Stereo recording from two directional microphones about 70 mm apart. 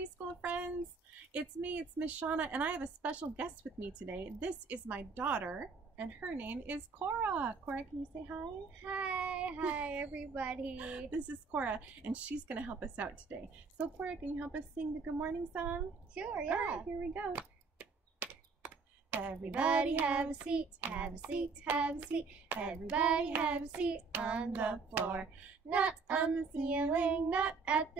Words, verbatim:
School friends, it's me, it's Miss Shauna, and I have a special guest with me today. This is my daughter, and her name is Cora. Cora, can you say hi? Hi, hi everybody. This is Cora, and she's going to help us out today. So Cora, can you help us sing the good morning song? Sure, yeah. All right, here we go. Everybody have a seat, have a seat, have a seat. Everybody have a seat on the floor. Not on the ceiling, not at the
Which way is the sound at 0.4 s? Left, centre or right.
Centre.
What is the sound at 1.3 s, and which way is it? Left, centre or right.
A woman's voice, right.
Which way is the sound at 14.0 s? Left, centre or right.
Centre.